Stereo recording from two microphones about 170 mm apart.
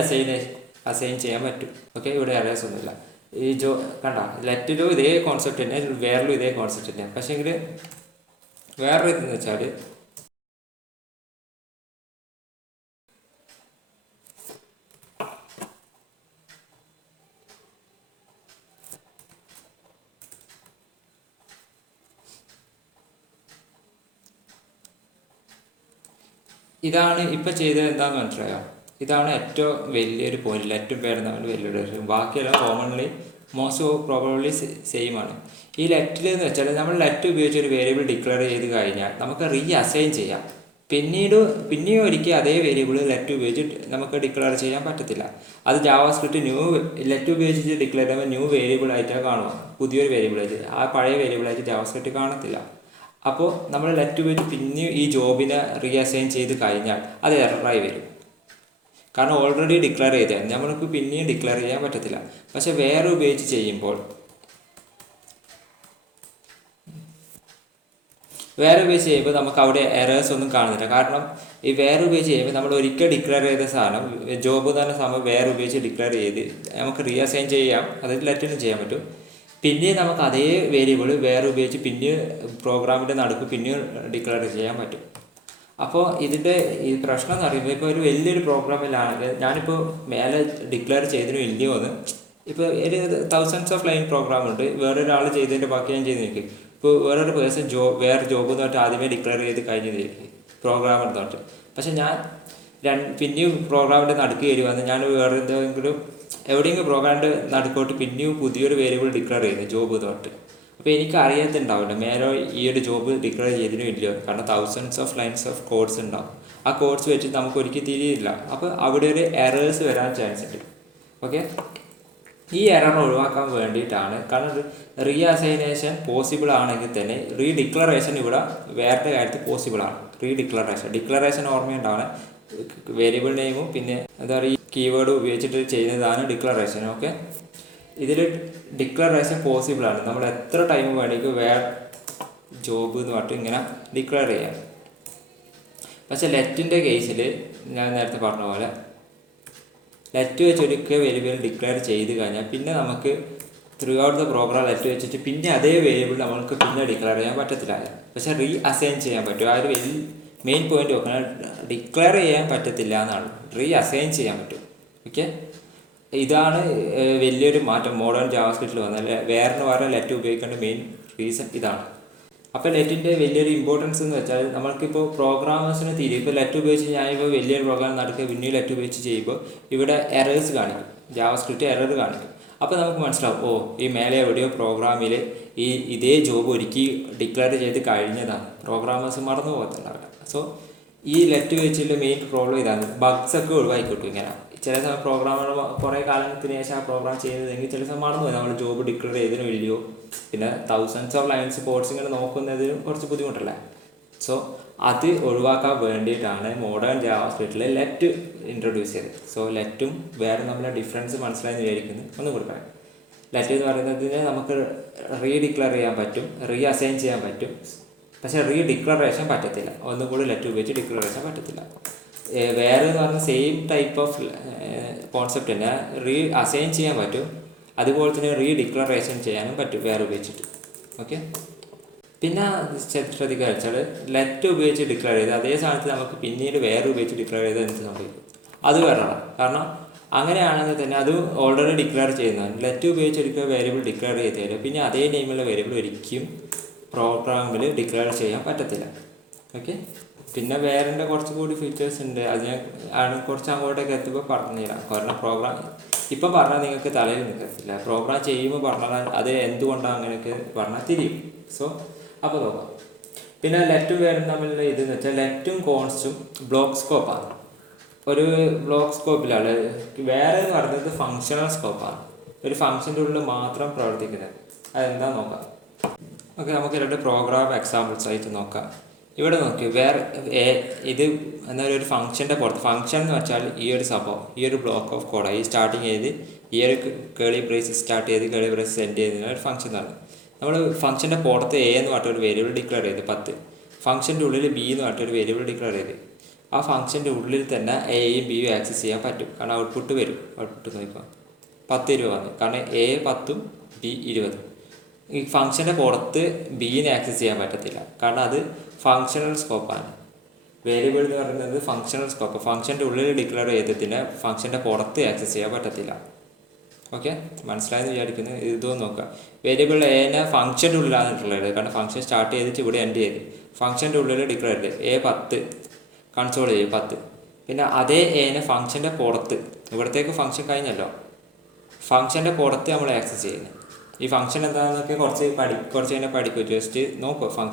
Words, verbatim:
Assign assign ചെയ്യാൻ പറ്റും. Okay, ഇവിടെ എറേഴ്സ് ഒന്നുമില്ല. ഈ ജോ കണ്ട ലെറ്റിലും ഇതേ കോൺസെപ്റ്റ് തന്നെ, വേറിലും ഇതേ കോൺസെപ്റ്റ് തന്നെയാണ്. പക്ഷേ എങ്കിൽ വേറൊരു ഇതെന്ന് വെച്ചാൽ ഇതാണ് ഇപ്പം ചെയ്തത്. എന്താണെന്ന് മനസ്സിലായോ? ഇതാണ് ഏറ്റവും വലിയൊരു പോയിന്റിൽ ഏറ്റവും പേരുന്നതാണ് വലിയൊരു വിഷയം. ബാക്കിയെല്ലാം കോമൺലി മോസ്റ്റ് പ്രോബബ്ലി സെയിം ആണ്. ഈ ലെറ്റിൽ എന്ന് വെച്ചാൽ നമ്മൾ ലെറ്റ് ഉപയോഗിച്ച് ഒരു വേരിയബിൾ ഡിക്ലെയർ ചെയ്ത് കഴിഞ്ഞാൽ നമുക്ക് റീ അസൈൻ ചെയ്യാം. പിന്നീട് പിന്നെയും ഒരിക്കൽ അതേ വേരിയബിൾ ലെറ്റ് ഉപയോഗിച്ച് നമുക്ക് ഡിക്ലെയർ ചെയ്യാൻ പറ്റത്തില്ല. അത് ജാവാസ്ക്രിപ്റ്റ് ന്യൂ ലെറ്റ് ഉപയോഗിച്ച് ഡിക്ലെയർ ചെയ്യുമ്പോൾ ന്യൂ വേരിയബിൾ ആയിട്ടാണ് കാണുക, പുതിയൊരു വേരിയബിളായിട്ട്. ആ പഴയ വേരിയബിളായിട്ട് ജാവാസ്ക്രിപ്റ്റ് കാണത്തില്ല. അപ്പോൾ നമ്മൾ ലെറ്റ് ഉപയോഗിച്ച് പിന്നെയും ഈ ജോബിനെ റീ അസൈൻ ചെയ്ത് കഴിഞ്ഞാൽ അത് എററായി വരും. കാരണം ഓൾറെഡി ഡിക്ലെയർ ചെയ്താൽ നമ്മൾക്ക് പിന്നെയും ഡിക്ലെയർ ചെയ്യാൻ പറ്റത്തില്ല. പക്ഷെ വേറെ ഉപയോഗിച്ച് ചെയ്യുമ്പോൾ വേറെ ഉപയോഗിച്ച് ചെയ്യുമ്പോൾ നമുക്ക് അവിടെ എറേഴ്സ് ഒന്നും കാണുന്നില്ല. കാരണം ഈ വേറെ ഉപയോഗിച്ച് ചെയ്യുമ്പോൾ നമ്മൾ ഒരിക്കൽ ഡിക്ലെയർ ചെയ്ത സാധനം ജോബ് എന്ന് പറഞ്ഞ സമയം വേറെ ഉപയോഗിച്ച് ഡിക്ലെയർ ചെയ്ത് നമുക്ക് റീ അസൈൻ ചെയ്യാം, അത് ലെറ്റിനും ചെയ്യാൻ പറ്റും. പിന്നെ നമുക്ക് അതേ വേരിയബിൾ വേറെ ഉപയോഗിച്ച് പിന്നെ പ്രോഗ്രാമിൻ്റെ നടുക്ക് പിന്നെയും ഡിക്ലെയർ ചെയ്യാൻ പറ്റും. അപ്പോൾ ഇതിൻ്റെ ഈ പ്രശ്നം എന്ന് പറയുമ്പോൾ ഇപ്പോൾ ഒരു വലിയൊരു പ്രോഗ്രാമിലാണെങ്കിൽ ഞാനിപ്പോൾ മേലെ ഡിക്ലെയർ ചെയ്തതിനോ ഇല്ലയോ എന്ന് ഇപ്പോൾ ഒരു തൗസൻഡ്സ് ഓഫ് ലൈൻ പ്രോഗ്രാം ഉണ്ട്, വേറൊരാൾ ചെയ്തതിൻ്റെ ബാക്കി ഞാൻ ചെയ്ത് നിൽക്കും. ഇപ്പോൾ വേറൊരു പേഴ്സൺ ജോ വേറെ ജോബ് എന്ന് പറഞ്ഞിട്ട് ആദ്യമേ ഡിക്ലെയർ ചെയ്ത് കഴിഞ്ഞതായിരിക്കും പ്രോഗ്രാം എന്ന് പറഞ്ഞിട്ട്. പക്ഷെ ഞാൻ രണ്ട് പിന്നെയും പ്രോഗ്രാമിൻ്റെ നടുക്ക് കയറി വന്ന് ഞാൻ വേറെ എന്തെങ്കിലും എവിടെയെങ്കിലും പ്രോഗ്രാമിൻ്റെ നടുക്കോട്ട് പിന്നെയും പുതിയൊരു വേരിയബിൾ ഡിക്ലെയർ ചെയ്യുന്നത് ജോബ് എന്ന് പറഞ്ഞിട്ട്. അപ്പോൾ എനിക്ക് അറിയത്തുണ്ടാവില്ല മേലോ ഈ ഒരു ജോബ് ഡിക്ലെയർ ചെയ്തതിനും ഇല്ലയോ. കാരണം thousands of lines of codes ഉണ്ടാവും. ആ കോഡ്സ് വെച്ച് നമുക്ക് ഒരിക്കലും തിരിയില്ല. അപ്പോൾ അവിടെ ഒരു എറേഴ്സ് വരാൻ ചാൻസ് ഉണ്ട്. ഓക്കെ, ഈ എറർ ഒഴിവാക്കാൻ വേണ്ടിയിട്ടാണ്. കാരണം റീ അസൈനേഷൻ പോസിബിൾ ആണെങ്കിൽ തന്നെ റീ ഡിക്ലറേഷൻ ഇവിടെ വേറെ കാര്യത്തിൽ പോസിബിൾ ആണ്. Re declaration declaration ഓർമ്മയുണ്ടാവണം. വേരിയബിൾ നെയിമും പിന്നെ എന്താ പറയുക കീവേഡും ഉപയോഗിച്ചിട്ട് ചെയ്യുന്നതാണ് ഡിക്ലറേഷൻ. ഓക്കെ, ഇതിൽ ഡിക്ലറേഷൻ പോസിബിൾ ആണ്. നമ്മൾ എത്ര ടൈം വേണമെങ്കിൽ വേറെ ജോബ് എന്ന് പറഞ്ഞിട്ട് ഇങ്ങനെ ഡിക്ലെയർ ചെയ്യാം. പക്ഷെ ലെറ്റിൻ്റെ കേസിൽ ഞാൻ നേരത്തെ പറഞ്ഞ പോലെ ലെറ്റ് വെച്ച് ഒരിക്കൽ വേരിയബിൾ ഡിക്ലെയർ ചെയ്ത് കഴിഞ്ഞാൽ പിന്നെ നമുക്ക് through out the programme let വെച്ചിട്ട് പിന്നെ അതേ വേരിയബിൾ നമുക്ക് പിന്നെ ഡിക്ലെയർ ചെയ്യാൻ പറ്റത്തില്ല. പക്ഷെ റീ അസൈൻ ചെയ്യാൻ പറ്റും. ആ ഒരു വലിയ മെയിൻ പോയിന്റ് നോക്കണം. ഡിക്ലെയർ ചെയ്യാൻ പറ്റത്തില്ല എന്നാണ്, റീ അസൈൻ ചെയ്യാൻ പറ്റും. ഓക്കെ, ഇതാണ് വലിയൊരു മാറ്റം മോഡേൺ ജാവാസ്ക്രിപ്റ്റിൽ വന്നത്. വേറെ വേറെ ലെറ്റ് ഉപയോഗിക്കേണ്ട മെയിൻ റീസൺ ഇതാണ്. അപ്പോൾ ലെറ്റിൻ്റെ വലിയൊരു ഇമ്പോർട്ടൻസ് എന്ന് വെച്ചാൽ നമ്മൾക്കിപ്പോൾ പ്രോഗ്രാമേഴ്സിന് തീരെ ഇപ്പോൾ ലെറ്റ് ഉപയോഗിച്ച് ഞാനിപ്പോൾ വലിയൊരു പ്രോഗ്രാം നടക്കുക പിന്നെ ലെറ്റ് ഉപയോഗിച്ച് ചെയ്യുമ്പോൾ ഇവിടെ എറേഴ്സ് കാണിക്കും, ജാവാസ്ക്രിപ്റ്റ് എറർ കാണിക്കും. അപ്പോൾ നമുക്ക് മനസ്സിലാവും, ഓ ഈ മേലെ എവിടെയോ പ്രോഗ്രാമിൽ ഈ ഇതേ ജോബ് ഒരുക്കി ഡിക്ലെയർ ചെയ്ത് കഴിഞ്ഞതാണ്, പ്രോഗ്രാമേഴ്സ് മറന്നു പോകത്തുണ്ടാവില്ല. സോ ഈ ലെറ്റ് വെച്ചുള്ള മെയിൻ പ്രോബ്ലം ഇതാണ്, ബഗ്സ് ഒക്കെ ഒഴിവാക്കിക്കൊട്ടു. ഇങ്ങനെ ചില സമയം പ്രോഗ്രാമർ കുറേ കാലത്തിന് ശേഷം ആ പ്രോഗ്രാം ചെയ്യുന്നതെങ്കിൽ ചില സമയം മറന്നു പോയി നമ്മൾ ജോബ് ഡിക്ലെയർ ചെയ്തതിനോ ഇല്ലയോ. പിന്നെ തൗസൻഡ്സ് ഓഫ് ലൈൻസ് കോഡ്സ് ഇങ്ങനെ നോക്കുന്നതിന് കുറച്ച് ബുദ്ധിമുട്ടല്ലേ. സോ അത് ഒഴിവാക്കാൻ വേണ്ടിയിട്ടാണ് മോഡേൺ ജാവാസ്ക്രിപ്റ്റിൽ ലെറ്റ് ഇൻട്രൊഡ്യൂസ് ചെയ്തത്. സോ ലെറ്റും വേറെ നമ്മളെ ഡിഫറൻസ് മനസ്സിലായെന്ന് വിചാരിക്കുന്നു. ഒന്നും കൂടി പറയാം. ലെറ്റ് എന്ന് പറയുന്നതിന് നമുക്ക് റീ ഡിക്ലെയർ ചെയ്യാൻ പറ്റും, റീ അസൈൻ ചെയ്യാൻ പറ്റും, പക്ഷേ റീ ഡിക്ലറേഷൻ പറ്റത്തില്ല. ഒന്നും കൂടി ലെറ്റ് ഉപയോഗിച്ച് ഡിക്ലറേഷൻ പറ്റത്തില്ല. വേറെ എന്ന് പറഞ്ഞാൽ സെയിം ടൈപ്പ് ഓഫ് കോൺസെപ്റ്റ് തന്നെ, റീ അസൈൻ ചെയ്യാൻ പറ്റും, അതുപോലെ തന്നെ റീ ഡിക്ലറേഷൻ ചെയ്യാനും പറ്റും വേറെ ഉപയോഗിച്ചിട്ട്. ഓക്കെ, പിന്നെ ശ്രദ്ധിക്കുക വെച്ചാൽ ലെറ്റ് ഉപയോഗിച്ച് ഡിക്ലെയർ ചെയ്ത് അതേ സ്ഥാനത്ത് നമുക്ക് പിന്നീട് വേറെ ഉപയോഗിച്ച് ഡിക്ലെയർ ചെയ്താൽ എന്ത് സംഭവിക്കും? അത് വരണം. കാരണം അങ്ങനെയാണെങ്കിൽ തന്നെ അത് ഓൾറെഡി ഡിക്ലെയർ ചെയ്യുന്നതാണ്. ലെറ്റ് ഉപയോഗിച്ച് ഒരിക്കൽ വേരിയബിൾ ഡിക്ലെയർ ചെയ്താലും പിന്നെ അതേ നെയിമുള്ള വേരിയബിൾ ഒരിക്കലും പ്രോഗ്രാമിൽ ഡിക്ലെയർ ചെയ്യാൻ പറ്റത്തില്ല. ഓക്കെ, പിന്നെ വേറെ കുറച്ചുകൂടി ഫീച്ചേഴ്സ് ഉണ്ട്, അത് ഞാൻ കുറച്ച് അങ്ങോട്ടേക്ക് എത്തുമ്പോൾ പറഞ്ഞു തരാം. കാരണം പ്രോഗ്രാം ഇപ്പം പറഞ്ഞാൽ നിങ്ങൾക്ക് തലയിൽ നിൽക്കത്തില്ല, പ്രോഗ്രാം ചെയ്യുമ്പോൾ പറഞ്ഞാൽ അത് എന്തുകൊണ്ടാണ് അങ്ങനെയൊക്കെ പറഞ്ഞാൽ തിരിയും. സോ അപ്പോൾ നോക്കാം. പിന്നെ ലെറ്റും വേറും തമ്മിലുള്ള ഇതെന്ന് വെച്ചാൽ ലെറ്റും കോൺസ്റ്റും ബ്ലോക്ക് സ്കോപ്പാണ്. ഒരു ബ്ലോക്ക് സ്കോപ്പിലാണ്. വേറെ എന്ന് പറയുന്നത് ഫങ്ഷണൽ സ്കോപ്പാണ്, ഒരു ഫംഗ്ഷൻ്റെ ഉള്ളിൽ മാത്രം പ്രവർത്തിക്കുന്നത്. അതെന്താ നോക്കാം. ഓക്കെ, നമുക്ക് രണ്ട് പ്രോഗ്രാം എക്സാമ്പിൾസ് ആയിട്ട് നോക്കാം. ഇവിടെ നോക്കി വേറെ ഇത് എന്നാലും ഒരു ഫംഗ്ഷൻ്റെ പുറത്ത്, ഫംഗ്ഷൻ എന്ന് വെച്ചാൽ ഈ ഒരു സംഭവം, ഈ ഒരു ബ്ലോക്ക് ഓഫ് കോഡാണ്. ഈ സ്റ്റാർട്ടിങ് ചെയ്ത് ഈ ഒരു കേളി ബ്രേസ് സ്റ്റാർട്ട് ചെയ്ത് കേളി ബ്രേസ് സെൻഡ് ചെയ്തതിന് ഒരു ഫംഗ്ഷൻ ആണ്. നമ്മൾ ഫംഗ്ഷൻ്റെ പുറത്ത് എ എന്ന് പറഞ്ഞൊരു വേരിയബിൾ ഡിക്ലെയർ ചെയ്ത് പത്ത്, ഫംഗ്ഷൻ്റെ ഉള്ളിൽ ബി എന്ന് പറഞ്ഞൊരു വേരിയബിൾ ഡിക്ലെയർ ചെയ്ത് ആ ഫംഗ്ഷൻ്റെ ഉള്ളിൽ തന്നെ എയും ബിയും ആക്സസ് ചെയ്യാൻ പറ്റും. കാരണം ഔട്ട്പുട്ട് വരും. ഔട്ട്പുട്ട് നോക്കാം പത്ത് ഇരുപതാണ്. കാരണം എ പത്തും ബി ഇരുപതും. ഈ ഫംഗ്ഷൻ്റെ പുറത്ത് ബീനെ ആക്സസ് ചെയ്യാൻ പറ്റത്തില്ല, കാരണം അത് ഫങ്ഷണൽ സ്കോപ്പാണ്. വേരിയബിൾ എന്ന് പറയുന്നത് ഫങ്ഷണൽ സ്കോപ്പ്. ഫംഗ്ഷൻ്റെ ഉള്ളിൽ ഡിക്ലെയർ ചെയ്തതിന് ഫംഗ്ഷൻ്റെ പുറത്ത് ആക്സസ് ചെയ്യാൻ പറ്റത്തില്ല. ഓക്കെ, മനസ്സിലായെന്ന് വിചാരിക്കുന്നത്. ഇതൊന്നും നോക്കാം. വേരിയബിൾ എനെ ഫംഗ്ഷൻ്റെ ഉള്ളിലാണ് ഇട്ടുള്ളത്, കാരണം ഫംഗ്ഷൻ സ്റ്റാർട്ട് ചെയ്തിട്ട് ഇവിടെ എൻഡ് ചെയ്ത് ഫംഗ്ഷൻ്റെ ഉള്ളിൽ ഡിക്ലെയർ ചെയ്ത് എ പത്ത് കൺസോൾ ചെയ്യും പത്ത്. പിന്നെ അതേ എനെ ഫംഗ്ഷൻ്റെ പുറത്ത്, ഇവിടത്തേക്ക് ഫംഗ്ഷൻ കഴിഞ്ഞല്ലോ, ഫംഗ്ഷൻ്റെ പുറത്ത് നമ്മൾ ആക്സസ് ചെയ്യുന്നത്. ഈ ഫംഗ്ഷൻ എന്താണെന്നൊക്കെ കുറച്ച് പഠി കുറച്ച് കഴിഞ്ഞാൽ പഠിക്കും. ജസ്റ്റ് നോക്കുക. ഫംഗ്ഷൻ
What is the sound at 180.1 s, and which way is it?
Speech, 45° right (ahead or behind).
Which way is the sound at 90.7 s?
50° right (ahead or behind).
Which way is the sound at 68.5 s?
45° right (ahead or behind).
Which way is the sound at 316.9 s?
45° right (ahead or behind).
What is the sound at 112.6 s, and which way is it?
Speech, 45° right (ahead or behind).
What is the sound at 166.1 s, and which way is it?
Speech, 45° right (ahead or behind).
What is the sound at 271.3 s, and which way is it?
Speech, 50° right (ahead or behind).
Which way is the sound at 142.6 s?
45° right (ahead or behind).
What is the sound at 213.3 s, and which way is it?
A man's voice, 45° right (ahead or behind).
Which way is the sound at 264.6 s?
45° right (ahead or behind).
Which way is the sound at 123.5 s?
50° right (ahead or behind).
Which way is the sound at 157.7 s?
50° right (ahead or behind).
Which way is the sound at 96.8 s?
50° right (ahead or behind).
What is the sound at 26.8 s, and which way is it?
A man's voice, 50° right (ahead or behind).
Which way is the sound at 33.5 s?
45° right (ahead or behind).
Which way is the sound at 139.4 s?
45° right (ahead or behind).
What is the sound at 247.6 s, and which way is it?
A man's voice, 50° right (ahead or behind).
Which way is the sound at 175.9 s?
45° right (ahead or behind).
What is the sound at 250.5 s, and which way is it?
A man's voice, 45° right (ahead or behind).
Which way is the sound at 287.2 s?
55° right (ahead or behind).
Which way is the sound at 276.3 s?
50° right (ahead or behind).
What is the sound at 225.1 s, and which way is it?
A man's voice, 50° right (ahead or behind).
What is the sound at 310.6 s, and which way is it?
Speech, 50° right (ahead or behind).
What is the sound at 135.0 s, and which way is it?
A man's voice, 45° right (ahead or behind).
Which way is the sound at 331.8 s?
50° right (ahead or behind).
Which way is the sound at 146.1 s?
45° right (ahead or behind).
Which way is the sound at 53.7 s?
40° right (ahead or behind).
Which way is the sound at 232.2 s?
45° right (ahead or behind).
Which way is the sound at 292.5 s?
50° right (ahead or behind).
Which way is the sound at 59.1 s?
50° right (ahead or behind).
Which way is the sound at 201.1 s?
45° right (ahead or behind).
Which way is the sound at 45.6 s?
50° right (ahead or behind).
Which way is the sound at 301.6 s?
50° right (ahead or behind).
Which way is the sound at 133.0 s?
50° right (ahead or behind).